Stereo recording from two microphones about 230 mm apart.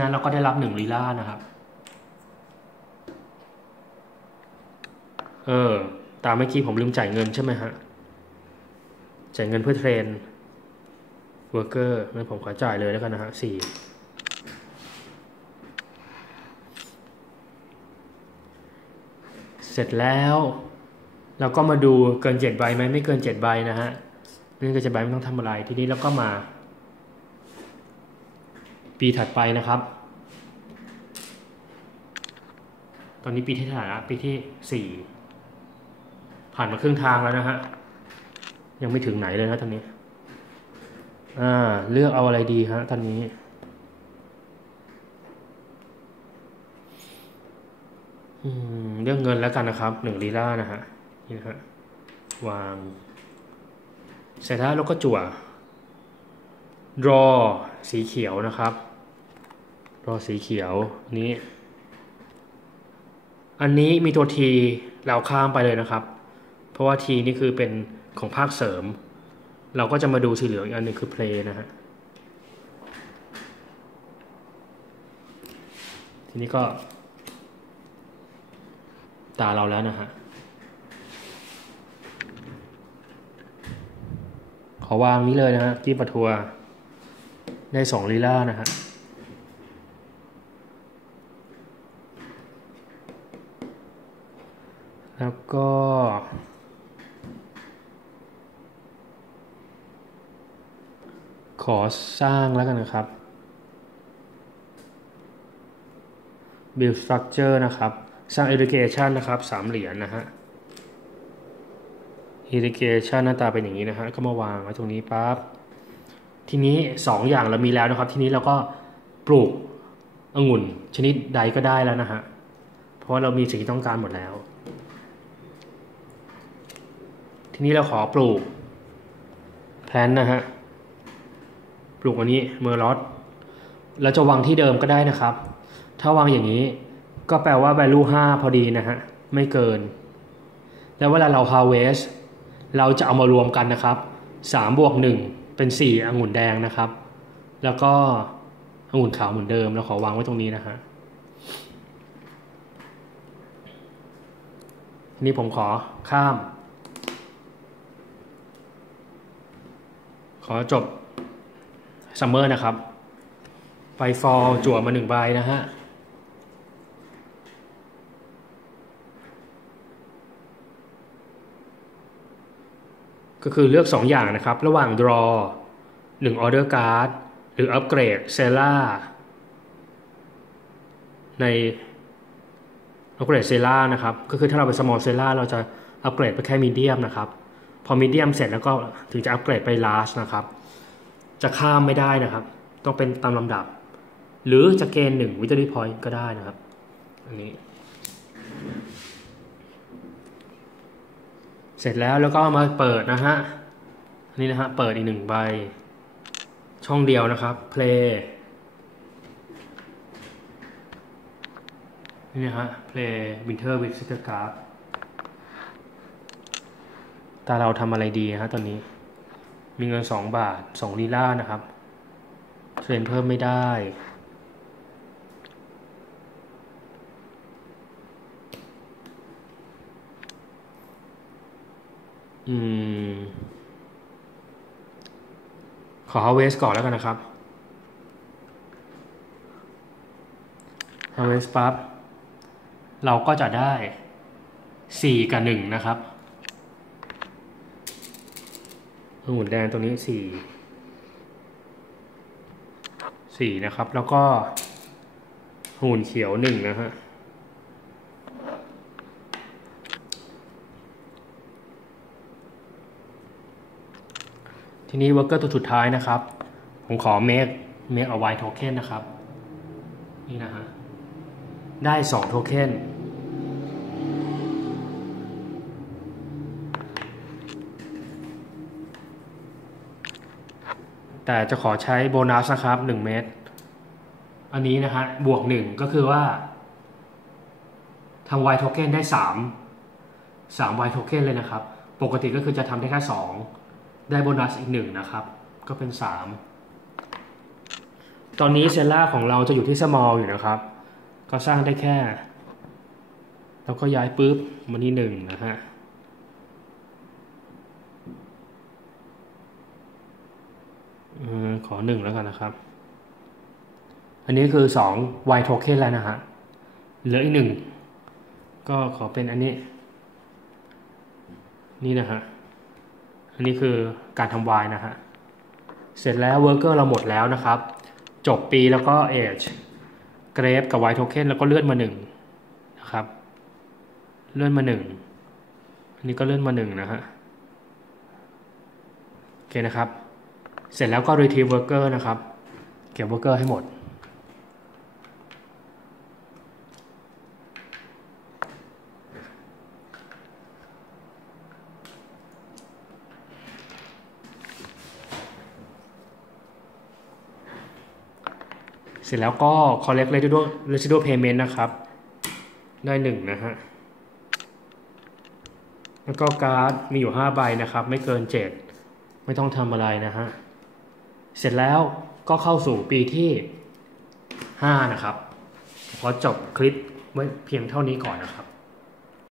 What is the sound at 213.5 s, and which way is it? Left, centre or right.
Speech, centre.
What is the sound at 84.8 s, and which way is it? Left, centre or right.
Speech, centre.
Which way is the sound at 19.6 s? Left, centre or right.
Centre.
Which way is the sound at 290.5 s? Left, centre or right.
Centre.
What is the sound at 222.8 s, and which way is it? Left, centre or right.
Speech, centre.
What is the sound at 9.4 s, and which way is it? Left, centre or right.
Speech, centre.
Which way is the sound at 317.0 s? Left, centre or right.
Right.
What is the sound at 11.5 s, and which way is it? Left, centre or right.
Speech, centre.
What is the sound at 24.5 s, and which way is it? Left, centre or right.
Speech, centre.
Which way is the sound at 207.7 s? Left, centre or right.
Centre.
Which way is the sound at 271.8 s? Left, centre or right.
Centre.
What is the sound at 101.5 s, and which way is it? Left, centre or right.
Speech, centre.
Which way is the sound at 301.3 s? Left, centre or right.
Right.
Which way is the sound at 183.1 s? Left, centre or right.
Centre.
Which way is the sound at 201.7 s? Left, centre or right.
Centre.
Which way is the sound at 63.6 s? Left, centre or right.
Centre.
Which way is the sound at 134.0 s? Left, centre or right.
Centre.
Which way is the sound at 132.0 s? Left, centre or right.
Centre.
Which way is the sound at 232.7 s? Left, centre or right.
Centre.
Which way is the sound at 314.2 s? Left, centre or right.
Centre.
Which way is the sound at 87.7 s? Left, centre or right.
Centre.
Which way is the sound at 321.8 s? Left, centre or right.
Right.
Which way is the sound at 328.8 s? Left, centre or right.
Centre.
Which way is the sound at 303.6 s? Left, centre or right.
Centre.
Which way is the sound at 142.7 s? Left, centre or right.
Centre.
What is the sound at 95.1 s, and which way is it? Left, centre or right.
Speech, centre.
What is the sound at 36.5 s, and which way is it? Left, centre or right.
Speech, centre.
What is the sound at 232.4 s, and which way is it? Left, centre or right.
Mantra, centre.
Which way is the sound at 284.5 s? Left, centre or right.
Centre.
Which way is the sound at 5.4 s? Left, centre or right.
Centre.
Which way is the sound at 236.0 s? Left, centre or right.
Centre.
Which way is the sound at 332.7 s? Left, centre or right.
Centre.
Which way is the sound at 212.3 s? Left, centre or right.
Centre.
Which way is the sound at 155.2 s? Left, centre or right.
Centre.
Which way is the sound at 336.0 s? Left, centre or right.
Centre.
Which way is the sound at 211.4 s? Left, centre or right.
Centre.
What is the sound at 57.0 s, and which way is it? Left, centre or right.
A man's voice, centre.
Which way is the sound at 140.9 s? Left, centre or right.
Centre.